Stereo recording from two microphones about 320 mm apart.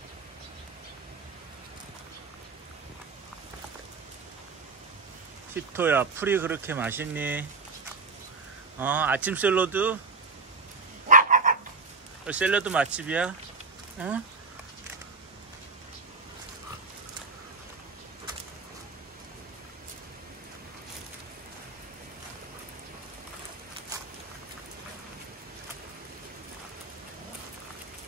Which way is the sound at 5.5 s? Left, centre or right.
Centre.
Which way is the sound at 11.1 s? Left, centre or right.
Right.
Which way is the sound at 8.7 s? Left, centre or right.
Centre.